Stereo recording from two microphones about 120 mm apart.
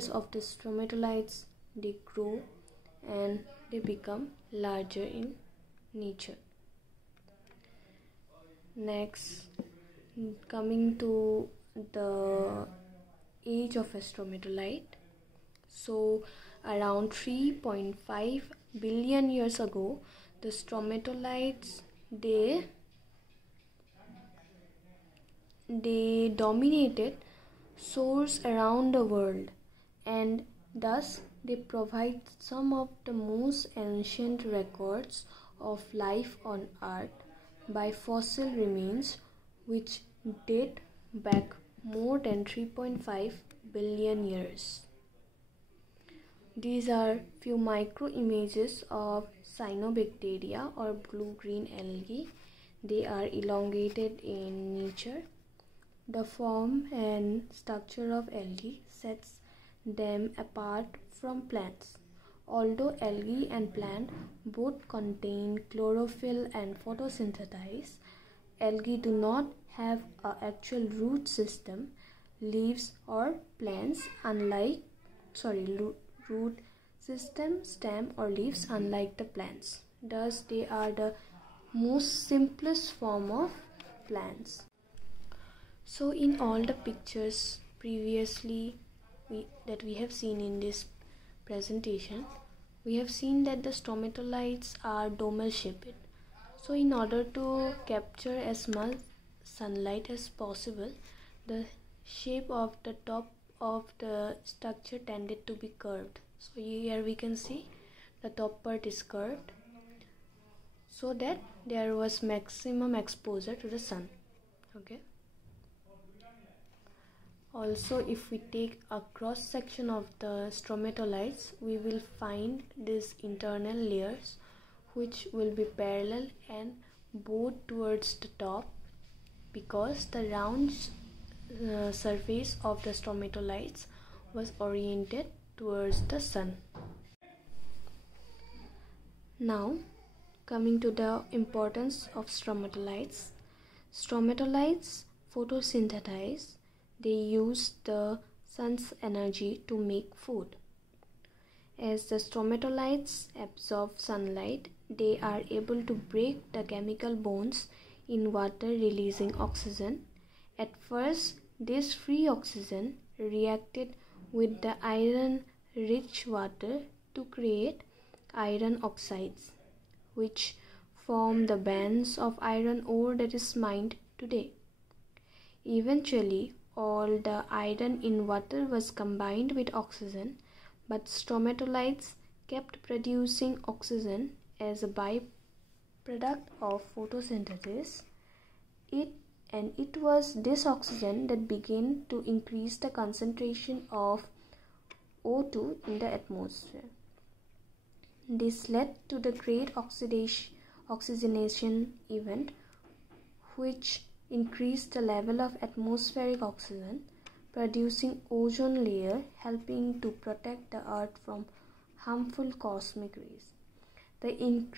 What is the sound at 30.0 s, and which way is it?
A woman's voice, 30° right (ahead or behind).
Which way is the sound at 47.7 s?
15° right (ahead or behind).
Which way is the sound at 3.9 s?
Centre (ahead or behind).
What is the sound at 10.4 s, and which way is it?
Speech, 5° right (ahead or behind).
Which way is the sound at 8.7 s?
10° right (ahead or behind).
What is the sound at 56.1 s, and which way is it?
Speech, 25° right (ahead or behind).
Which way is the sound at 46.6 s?
5° right (ahead or behind).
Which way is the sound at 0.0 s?
25° right (ahead or behind).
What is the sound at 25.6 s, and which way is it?
Speech, 15° right (ahead or behind).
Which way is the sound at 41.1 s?
15° right (ahead or behind).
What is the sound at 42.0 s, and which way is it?
A woman's voice, centre (ahead or behind).